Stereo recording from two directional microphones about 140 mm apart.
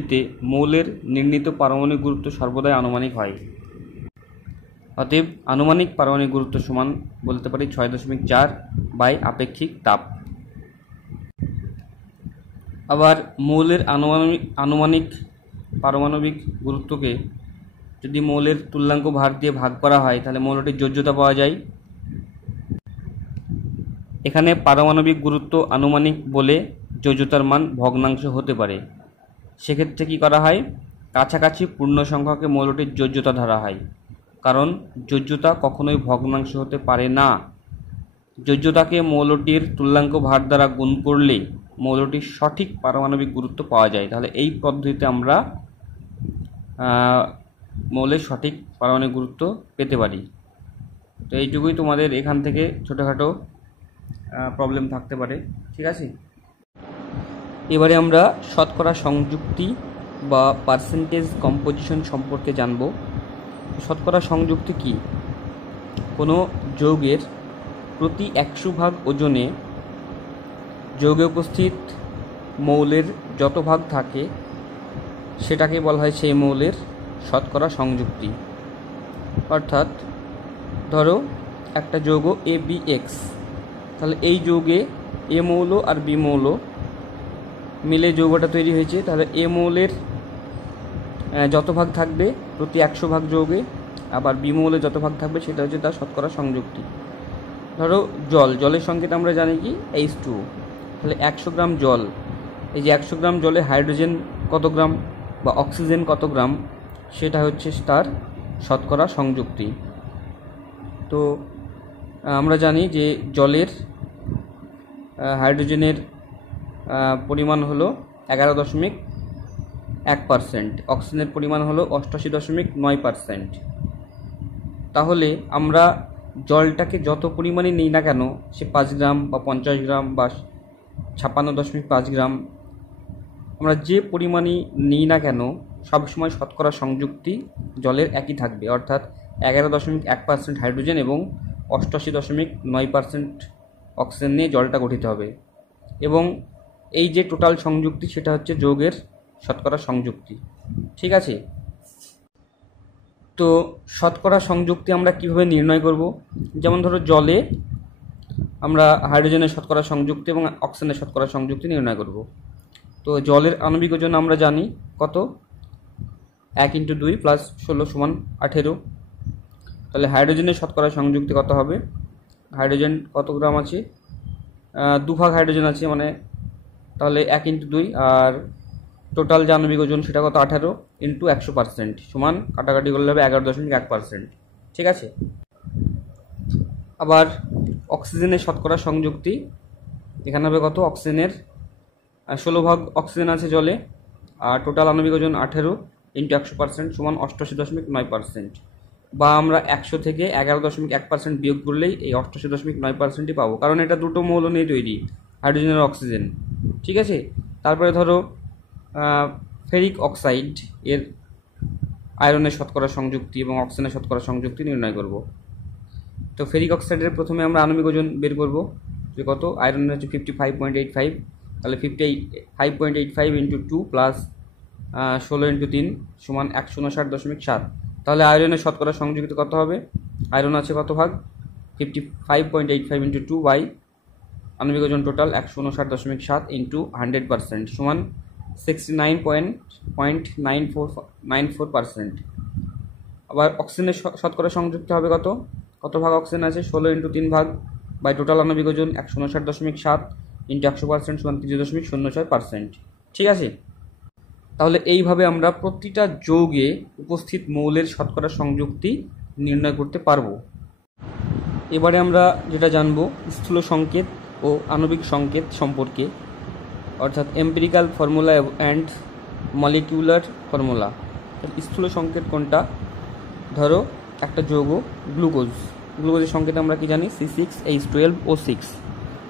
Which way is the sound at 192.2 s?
40° left (ahead or behind).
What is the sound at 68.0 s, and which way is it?
Speech, 50° left (ahead or behind).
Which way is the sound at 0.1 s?
55° left (ahead or behind).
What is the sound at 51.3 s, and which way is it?
Speech, 50° left (ahead or behind).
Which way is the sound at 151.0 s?
40° left (ahead or behind).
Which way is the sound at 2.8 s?
40° left (ahead or behind).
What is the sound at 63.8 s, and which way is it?
Speech, 50° left (ahead or behind).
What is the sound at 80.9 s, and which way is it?
Speech, 35° left (ahead or behind).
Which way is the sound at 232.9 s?
40° left (ahead or behind).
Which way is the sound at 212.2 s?
30° left (ahead or behind).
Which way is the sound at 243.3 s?
40° left (ahead or behind).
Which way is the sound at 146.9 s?
45° left (ahead or behind).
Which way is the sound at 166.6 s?
45° left (ahead or behind).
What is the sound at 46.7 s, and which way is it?
Speech, 50° left (ahead or behind).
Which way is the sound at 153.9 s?
40° left (ahead or behind).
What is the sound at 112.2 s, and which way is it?
A man's voice, 35° left (ahead or behind).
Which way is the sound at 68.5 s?
35° left (ahead or behind).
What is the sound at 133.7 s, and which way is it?
Speech, 40° left (ahead or behind).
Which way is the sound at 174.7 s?
45° left (ahead or behind).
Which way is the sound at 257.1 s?
30° left (ahead or behind).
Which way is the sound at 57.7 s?
45° left (ahead or behind).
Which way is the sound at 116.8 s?
40° left (ahead or behind).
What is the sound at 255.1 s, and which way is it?
Speech, 30° left (ahead or behind).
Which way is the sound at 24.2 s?
60° left (ahead or behind).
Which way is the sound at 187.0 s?
50° left (ahead or behind).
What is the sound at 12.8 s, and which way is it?
Speech, 55° left (ahead or behind).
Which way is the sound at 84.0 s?
35° left (ahead or behind).